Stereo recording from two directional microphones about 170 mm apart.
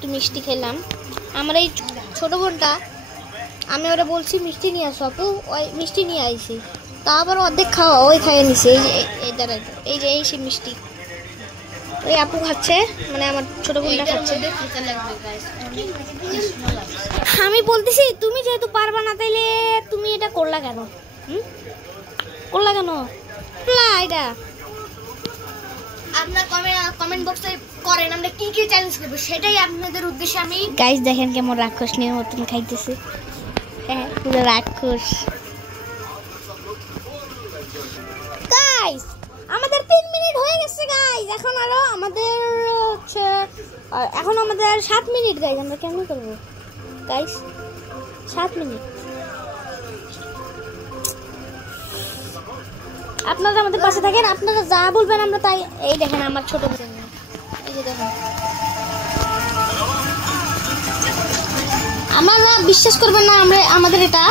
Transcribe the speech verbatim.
একটু মিষ্টি খেলাম। আমার এই ছোটো বোনটা, আমি ওরা বলছি মিষ্টি নিয়ে আসো আপু, ওই মিষ্টি নিয়ে আইছি, তা আবার অর্ধেক খাওয়া ওই খাইয়ে নিছে। এই যে এই দাঁড়া, এই যে এই সে মিষ্টি ওই আপু খাচ্ছে, মানে আমার ছোটো বোনটা খাচ্ছে। আমি বলতেছি তুমি যেহেতু পারবা না তাইলে তুমি এটা করলা কেন? হুম করলা কেন এটা? আপনারা কমেন্ট কমেন্ট বক্সে করেন আমরা কি কি চ্যালেঞ্জ করব, সেটাই আপনাদের উদ্দেশ্যে আমি। গাইস দেখেন কেমন রাক্ষস নিয়ে মতন খাইতেছে। হ্যাঁ পুরো রাক্ষস। গাইস আমাদের তিন মিনিট হয়ে গেছে গাইস, এখন আরো আমাদের হচ্ছে এখন আমাদের সাত মিনিট গাইস। আমরা কেমন করব গাইস? সাত মিনিট। আপনারা আমাদের পাশে থাকেন, আপনারা যা বলবেন আমরা তাই। এই দেখেন আমার ছোট বোন, এই যে দেখেন, আমার বিশ্বাস করবেন না আমরা আমাদের এটা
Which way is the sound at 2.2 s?
20° left (ahead or behind).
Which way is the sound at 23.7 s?
5° left (ahead or behind).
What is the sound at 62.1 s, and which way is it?
A child's voice, 35° left (ahead or behind).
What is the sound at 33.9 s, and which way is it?
A child's voice, 5° left (ahead or behind).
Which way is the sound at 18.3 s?
5° left (ahead or behind).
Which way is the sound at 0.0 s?
5° left (ahead or behind).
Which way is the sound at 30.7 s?
10° left (ahead or behind).